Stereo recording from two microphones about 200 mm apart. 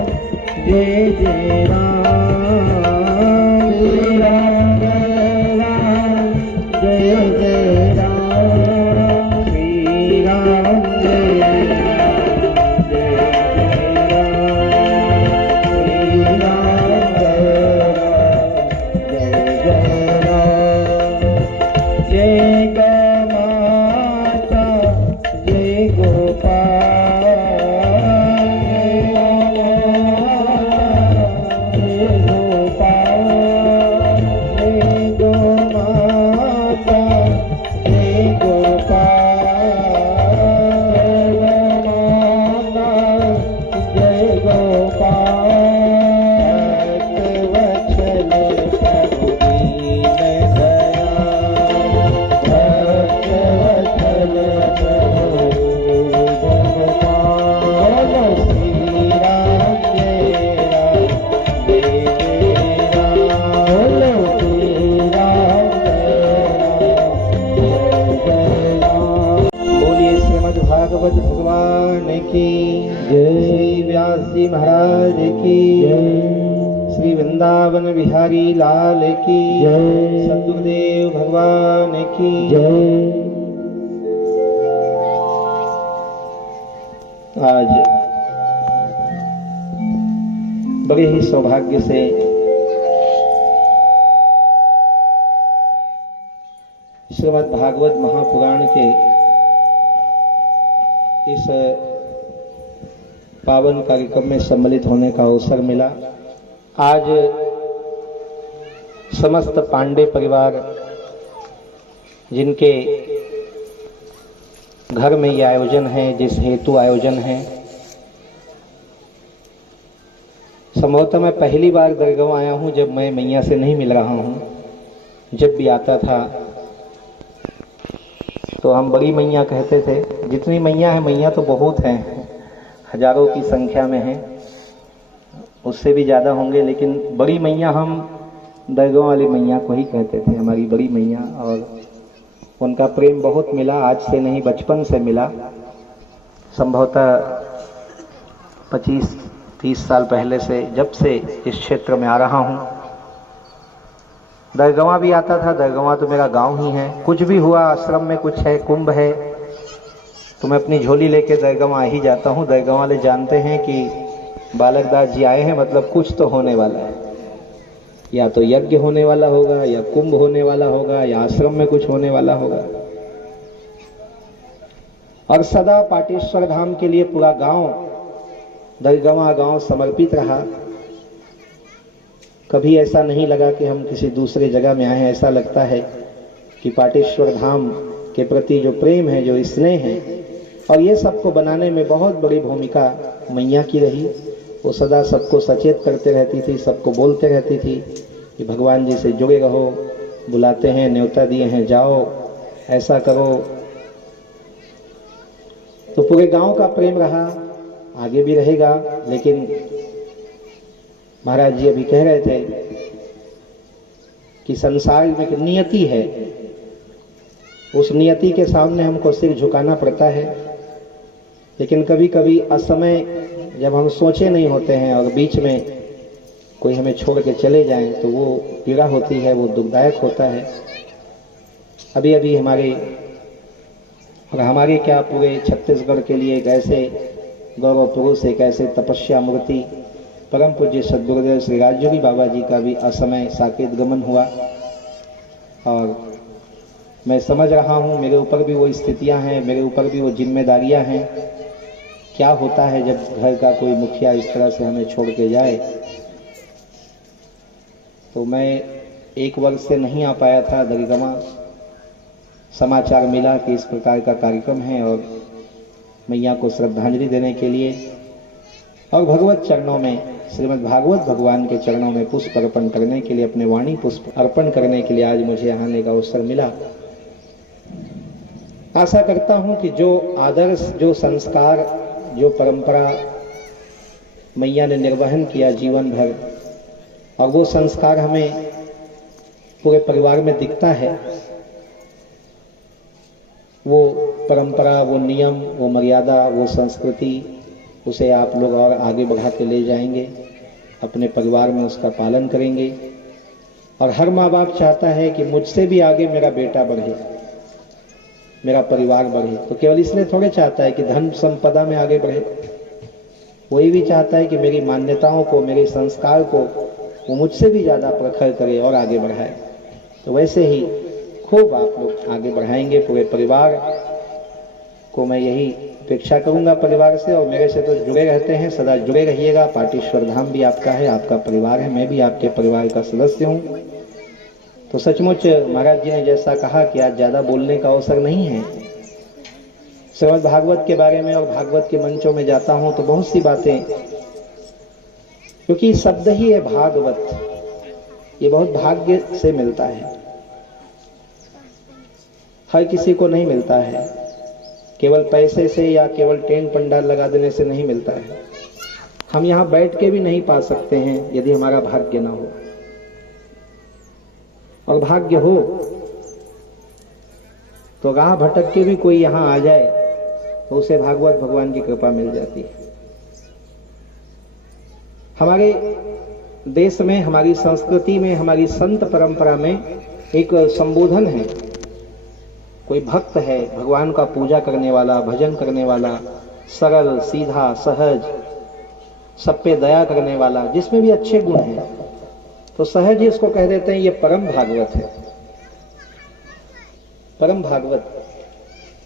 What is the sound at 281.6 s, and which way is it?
A man's voice, 45° left (ahead or behind).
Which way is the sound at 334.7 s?
45° left (ahead or behind).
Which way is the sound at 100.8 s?
45° left (ahead or behind).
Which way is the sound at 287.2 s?
45° left (ahead or behind).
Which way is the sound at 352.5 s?
50° left (ahead or behind).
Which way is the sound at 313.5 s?
50° left (ahead or behind).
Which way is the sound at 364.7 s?
50° left (ahead or behind).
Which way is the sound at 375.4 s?
55° left (ahead or behind).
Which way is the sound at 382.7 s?
50° left (ahead or behind).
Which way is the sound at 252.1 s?
50° left (ahead or behind).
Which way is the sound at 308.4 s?
50° left (ahead or behind).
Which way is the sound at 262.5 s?
45° left (ahead or behind).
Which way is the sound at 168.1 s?
50° left (ahead or behind).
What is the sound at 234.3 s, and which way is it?
A man's voice, 50° left (ahead or behind).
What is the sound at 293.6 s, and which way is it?
A man's voice, 50° left (ahead or behind).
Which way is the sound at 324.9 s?
50° left (ahead or behind).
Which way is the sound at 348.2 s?
50° left (ahead or behind).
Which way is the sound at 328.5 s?
45° left (ahead or behind).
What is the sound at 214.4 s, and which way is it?
A man's voice, 50° left (ahead or behind).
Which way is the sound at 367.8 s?
55° left (ahead or behind).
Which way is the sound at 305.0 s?
50° left (ahead or behind).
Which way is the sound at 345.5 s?
50° left (ahead or behind).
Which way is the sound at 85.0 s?
50° left (ahead or behind).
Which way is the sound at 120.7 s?
45° left (ahead or behind).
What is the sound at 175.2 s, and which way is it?
A man's voice, 50° left (ahead or behind).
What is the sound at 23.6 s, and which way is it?
Music, 45° left (ahead or behind).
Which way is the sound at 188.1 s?
50° left (ahead or behind).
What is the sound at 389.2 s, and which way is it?
A man's voice, 50° left (ahead or behind).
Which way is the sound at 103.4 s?
50° left (ahead or behind).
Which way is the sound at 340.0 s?
45° left (ahead or behind).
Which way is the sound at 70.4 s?
45° left (ahead or behind).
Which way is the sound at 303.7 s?
50° left (ahead or behind).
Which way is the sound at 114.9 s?
40° left (ahead or behind).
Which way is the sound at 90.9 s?
45° left (ahead or behind).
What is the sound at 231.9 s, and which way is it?
A man's voice, 50° left (ahead or behind).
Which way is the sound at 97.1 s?
50° left (ahead or behind).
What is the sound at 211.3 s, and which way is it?
A man's voice, 50° left (ahead or behind).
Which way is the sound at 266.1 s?
50° left (ahead or behind).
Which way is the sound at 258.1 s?
50° left (ahead or behind).